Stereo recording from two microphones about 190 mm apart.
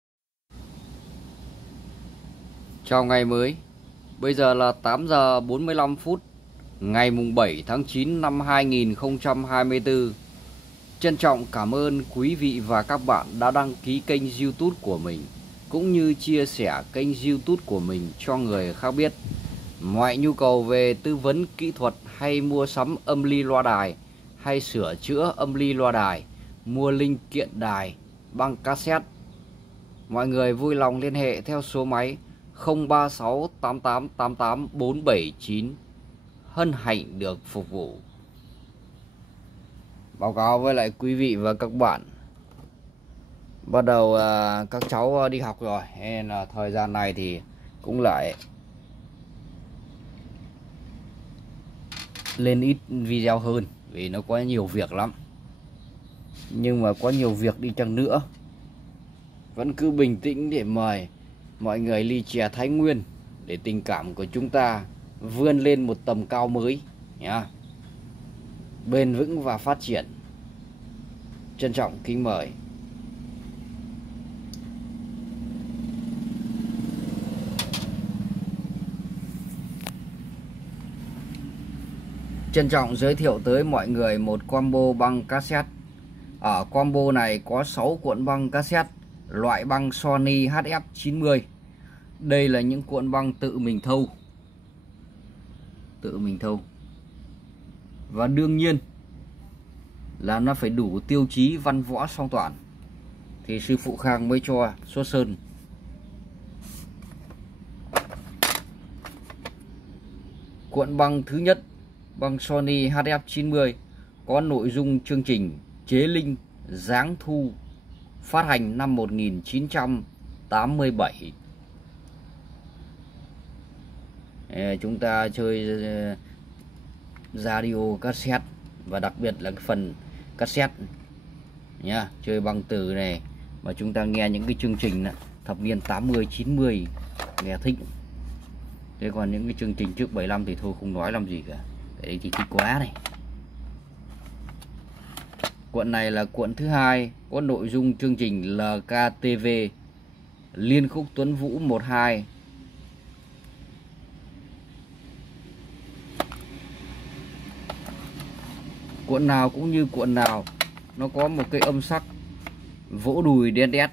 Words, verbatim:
Chào ngày mới. Bây giờ là tám giờ bốn mươi lăm phút ngày mùng bảy tháng chín năm hai nghìn không trăm hai mươi tư. Trân trọng cảm ơn quý vị và các bạn đã đăng ký kênh YouTube của mình, cũng như chia sẻ kênh YouTube của mình cho người khác biết. Mọi nhu cầu về tư vấn kỹ thuật hay mua sắm âm ly loa đài, hay sửa chữa âm ly loa đài, mua linh kiện đài, băng cassette, mọi người vui lòng liên hệ theo số máy không ba sáu tám tám tám tám bốn bảy chín. Hân hạnh được phục vụ. Báo cáo với lại quý vị và các bạn, bắt đầu à, các cháu đi học rồi, nên là thời gian này thì cũng lại lên ít video hơn, vì nó có nhiều việc lắm. Nhưng mà có nhiều việc đi chăng nữa, vẫn cứ bình tĩnh để mời mọi người ly chè Thái Nguyên, để tình cảm của chúng ta vươn lên một tầm cao mới nhá, bền vững và phát triển. Trân trọng kính mời. Trân trọng giới thiệu tới mọi người một combo băng cassette. Ở combo này có sáu cuộn băng cassette loại băng Sony H F chín mươi. Đây là những cuộn băng tự mình thâu. Tự mình thâu. Và đương nhiên là nó phải đủ tiêu chí văn võ song toàn thì sư phụ Khang mới cho xuất sơn. Cuộn băng thứ nhất, băng Sony H F chín mươi, có nội dung chương trình Chế Linh Giáng Thu, phát hành năm một nghìn chín trăm tám mươi bảy. Chúng ta chơi radio cassette, và đặc biệt là cái phần cassette nhá, chơi băng từ này mà chúng ta nghe những cái chương trình thập niên tám mươi chín mươi nghe thích. Thế còn những cái chương trình trước bảy mươi lăm thì thôi không nói làm gì cả, đấy thì thích quá này. Cuộn này là cuộn thứ hai, có nội dung chương trình L K T V Liên Khúc Tuấn Vũ một hai. Cuộn nào cũng như cuộn nào, nó có một cái âm sắc vỗ đùi đen đét.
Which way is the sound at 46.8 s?
15° left (ahead or behind).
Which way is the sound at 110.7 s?
5° left (ahead or behind).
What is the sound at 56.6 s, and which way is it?
Speech, 10° left (ahead or behind).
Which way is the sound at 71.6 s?
5° left (ahead or behind).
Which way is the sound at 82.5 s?
10° left (ahead or behind).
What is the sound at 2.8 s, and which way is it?
Speech, 5° left (ahead or behind).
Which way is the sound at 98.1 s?
10° left (ahead or behind).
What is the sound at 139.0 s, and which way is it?
Speech, 10° left (ahead or behind).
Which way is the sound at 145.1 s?
10° left (ahead or behind).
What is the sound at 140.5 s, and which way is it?
Speech, 5° left (ahead or behind).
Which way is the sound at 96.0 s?
10° left (ahead or behind).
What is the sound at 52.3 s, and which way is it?
Speech, 10° left (ahead or behind).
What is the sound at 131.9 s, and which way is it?
Speech, 5° left (ahead or behind).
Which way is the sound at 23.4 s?
5° left (ahead or behind).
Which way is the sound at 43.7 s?
10° right (ahead or behind).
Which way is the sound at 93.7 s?
5° left (ahead or behind).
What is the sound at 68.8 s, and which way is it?
Speech, 5° left (ahead or behind).